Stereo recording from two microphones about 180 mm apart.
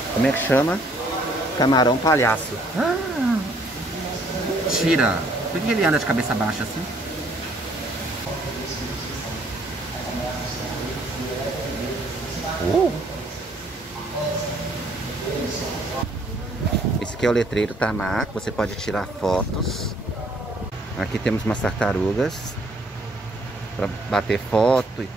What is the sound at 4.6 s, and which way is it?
Speech, 5° right (ahead or behind).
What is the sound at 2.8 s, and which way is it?
Speech, centre (ahead or behind).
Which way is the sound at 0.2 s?
10° left (ahead or behind).